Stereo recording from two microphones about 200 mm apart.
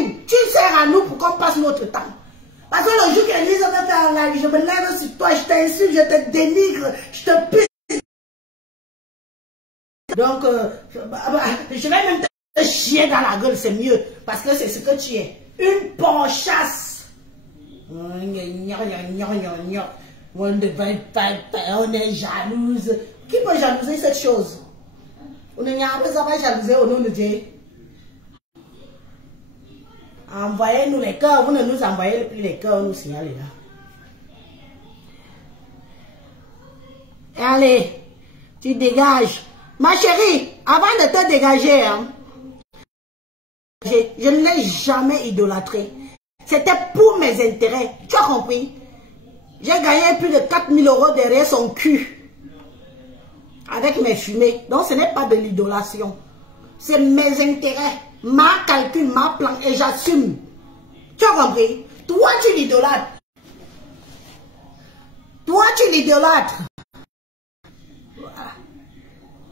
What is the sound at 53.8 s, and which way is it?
A woman's voice, 15° right (ahead or behind).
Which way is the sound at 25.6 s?
20° right (ahead or behind).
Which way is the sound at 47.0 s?
15° right (ahead or behind).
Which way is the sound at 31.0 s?
20° right (ahead or behind).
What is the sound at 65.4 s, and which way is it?
A woman's voice, 15° right (ahead or behind).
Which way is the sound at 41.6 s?
10° right (ahead or behind).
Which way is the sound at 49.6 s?
10° right (ahead or behind).